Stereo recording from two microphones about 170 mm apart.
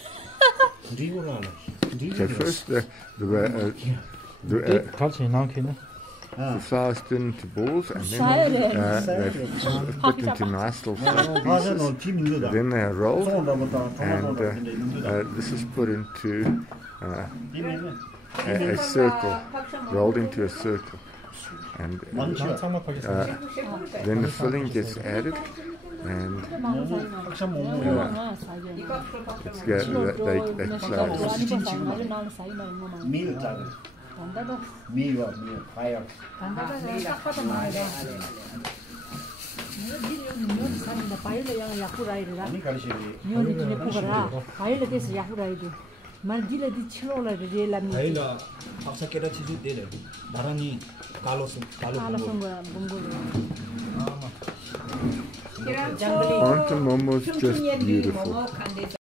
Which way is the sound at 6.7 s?
5° left (ahead or behind).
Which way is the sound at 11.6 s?
Centre (ahead or behind).